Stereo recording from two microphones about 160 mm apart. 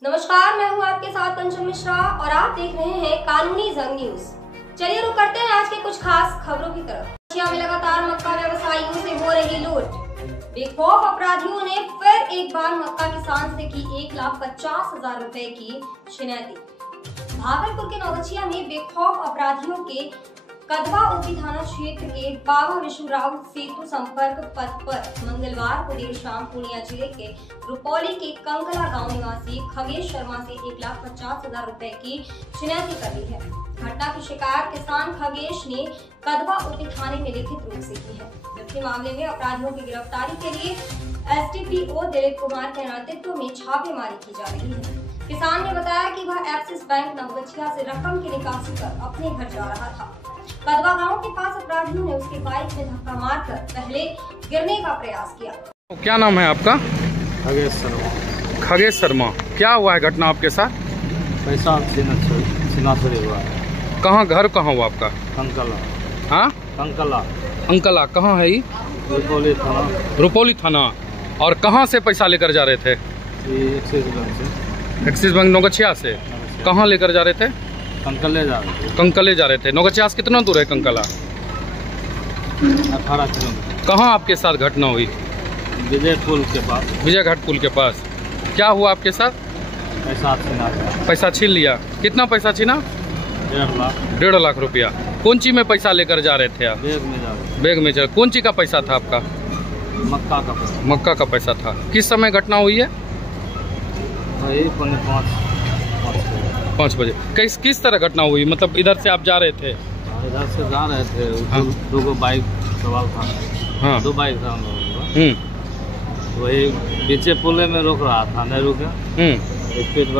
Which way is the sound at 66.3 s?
30° left (ahead or behind).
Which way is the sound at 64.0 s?
20° left (ahead or behind).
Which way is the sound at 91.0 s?
25° left (ahead or behind).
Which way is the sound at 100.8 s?
30° left (ahead or behind).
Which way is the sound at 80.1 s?
35° left (ahead or behind).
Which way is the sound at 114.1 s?
5° left (ahead or behind).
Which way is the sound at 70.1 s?
55° left (ahead or behind).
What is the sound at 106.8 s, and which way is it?
Speech, 35° left (ahead or behind).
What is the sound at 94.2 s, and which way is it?
Speech, 30° left (ahead or behind).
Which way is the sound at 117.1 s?
10° left (ahead or behind).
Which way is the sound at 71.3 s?
30° left (ahead or behind).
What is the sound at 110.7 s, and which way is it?
Speech, 10° left (ahead or behind).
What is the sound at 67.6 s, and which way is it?
Speech, 70° left (ahead or behind).